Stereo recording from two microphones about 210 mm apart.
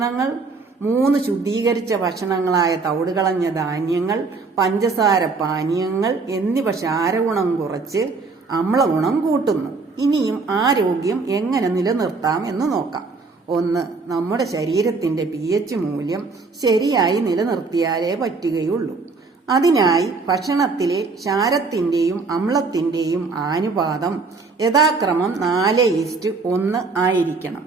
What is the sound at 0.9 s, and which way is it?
A woman's voice, 15° right (ahead or behind).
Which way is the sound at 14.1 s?
15° right (ahead or behind).